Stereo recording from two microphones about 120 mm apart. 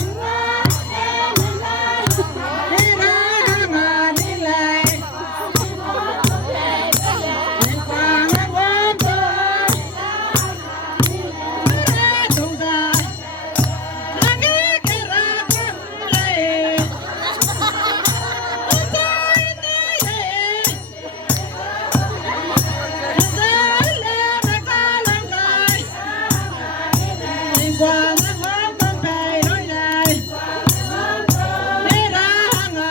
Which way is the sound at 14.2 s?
15° left (ahead or behind).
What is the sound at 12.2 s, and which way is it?
Music, 40° left (ahead or behind).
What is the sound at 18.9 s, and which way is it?
Music, 15° left (ahead or behind).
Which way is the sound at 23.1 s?
15° left (ahead or behind).